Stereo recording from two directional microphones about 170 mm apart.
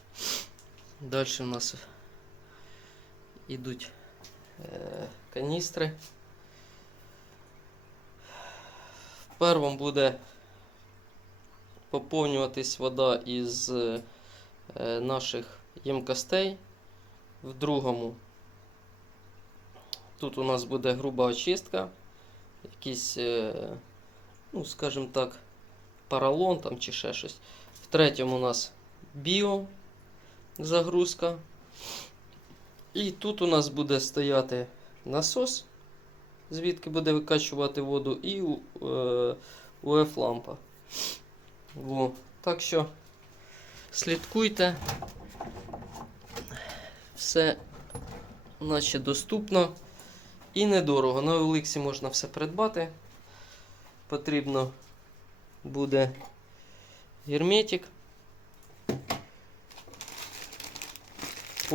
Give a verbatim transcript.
Далі у нас йдуть е, каністри. В першому буде поповнюватись вода із е, наших ємкостей. В другому тут у нас буде груба очистка, якийсь, е, ну, скажімо так, поролон там чи ще щось. В третьому у нас біо загрузка. І тут у нас буде стояти насос, звідки буде викачувати воду, і е, у еф лампа. Во. Так що слідкуйте. Все наче доступно і недорого. На Оліксі можна все придбати. Потрібно буде герметик.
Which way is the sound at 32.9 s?
Centre (ahead or behind).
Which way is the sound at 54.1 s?
15° left (ahead or behind).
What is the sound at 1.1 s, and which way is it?
Speech, centre (ahead or behind).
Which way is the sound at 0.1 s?
5° left (ahead or behind).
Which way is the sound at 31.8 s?
Centre (ahead or behind).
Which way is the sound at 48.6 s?
15° right (ahead or behind).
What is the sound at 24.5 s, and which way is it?
Speech, 15° left (ahead or behind).